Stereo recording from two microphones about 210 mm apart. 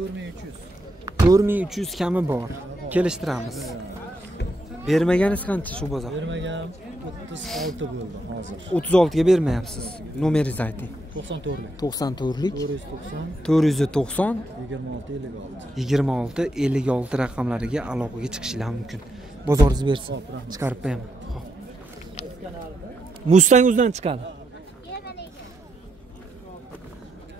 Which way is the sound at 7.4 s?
Centre (ahead or behind).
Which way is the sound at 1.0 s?
15° right (ahead or behind).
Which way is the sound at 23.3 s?
35° right (ahead or behind).